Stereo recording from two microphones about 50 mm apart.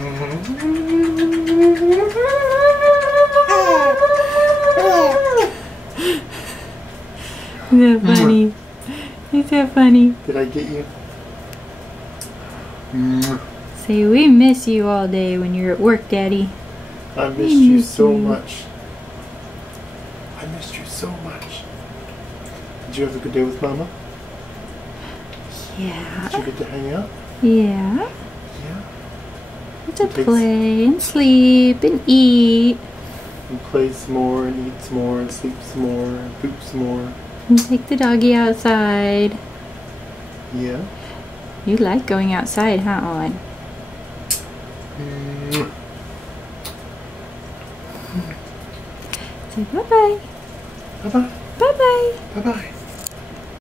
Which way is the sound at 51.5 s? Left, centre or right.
Left.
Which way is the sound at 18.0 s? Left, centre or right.
Centre.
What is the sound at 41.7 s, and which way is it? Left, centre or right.
A woman's voice, centre.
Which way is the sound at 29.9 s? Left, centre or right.
Centre.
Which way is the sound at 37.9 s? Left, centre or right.
Centre.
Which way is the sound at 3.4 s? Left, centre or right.
Centre.